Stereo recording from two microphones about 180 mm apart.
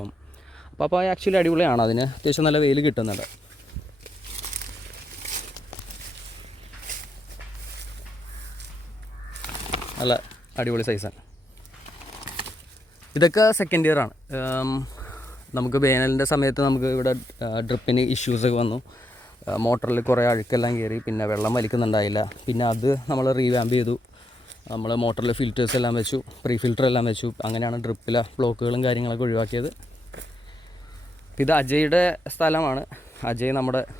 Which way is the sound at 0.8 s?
Centre (ahead or behind).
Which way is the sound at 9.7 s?
25° left (ahead or behind).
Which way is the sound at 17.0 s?
20° left (ahead or behind).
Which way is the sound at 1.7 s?
25° left (ahead or behind).